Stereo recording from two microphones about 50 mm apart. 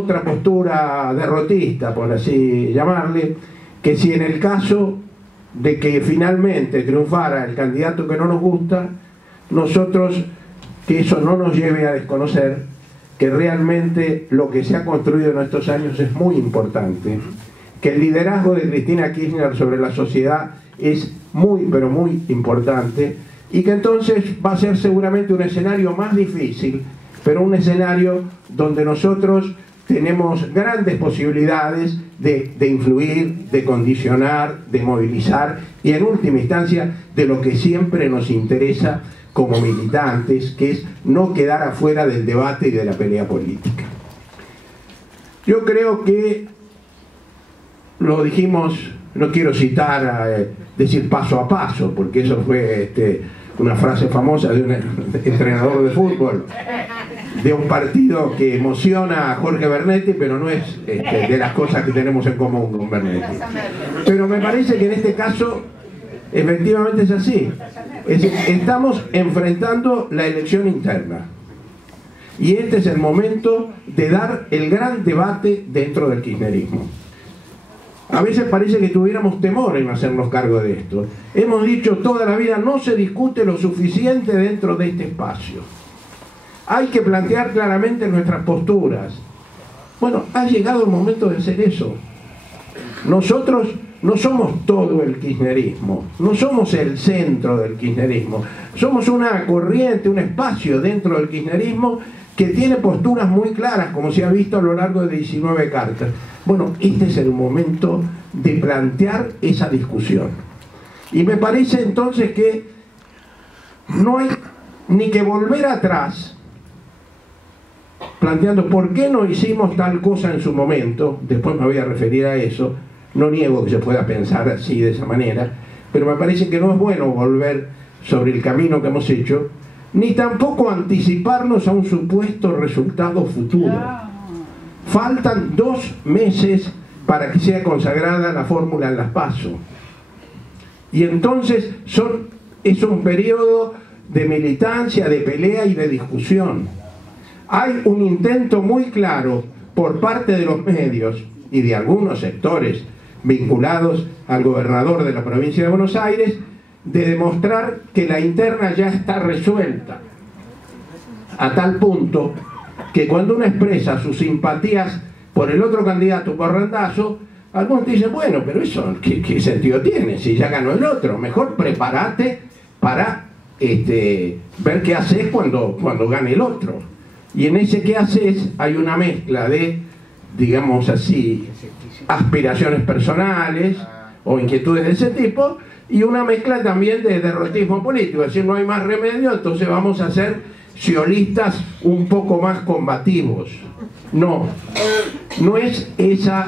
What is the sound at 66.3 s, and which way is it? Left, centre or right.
A man's voice, left.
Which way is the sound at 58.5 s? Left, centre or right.
Left.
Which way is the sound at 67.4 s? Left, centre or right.
Centre.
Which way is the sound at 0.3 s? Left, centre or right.
Left.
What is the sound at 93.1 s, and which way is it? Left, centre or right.
Speech, left.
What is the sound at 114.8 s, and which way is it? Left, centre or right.
A man's voice, left.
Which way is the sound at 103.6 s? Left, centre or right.
Left.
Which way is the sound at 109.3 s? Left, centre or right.
Left.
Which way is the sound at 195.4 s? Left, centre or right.
Left.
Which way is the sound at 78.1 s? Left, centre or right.
Left.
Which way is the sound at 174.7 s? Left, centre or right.
Left.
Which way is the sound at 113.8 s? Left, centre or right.
Centre.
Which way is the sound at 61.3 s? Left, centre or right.
Left.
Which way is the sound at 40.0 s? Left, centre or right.
Left.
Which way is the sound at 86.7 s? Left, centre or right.
Left.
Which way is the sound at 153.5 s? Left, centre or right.
Left.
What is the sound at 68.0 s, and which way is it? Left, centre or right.
A man's voice, left.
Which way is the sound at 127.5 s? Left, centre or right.
Centre.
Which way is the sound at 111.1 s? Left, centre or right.
Left.